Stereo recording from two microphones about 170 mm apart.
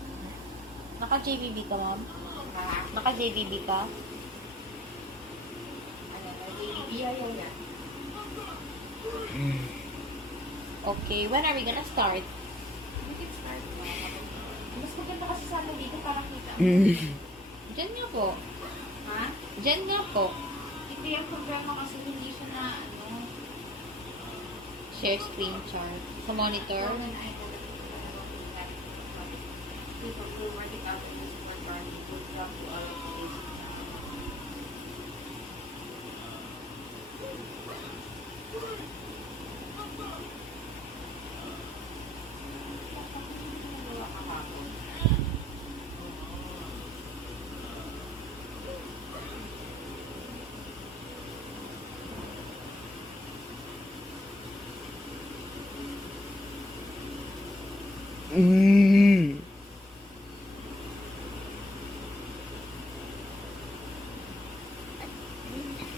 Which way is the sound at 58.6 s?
Centre (ahead or behind).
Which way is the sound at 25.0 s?
60° right (ahead or behind).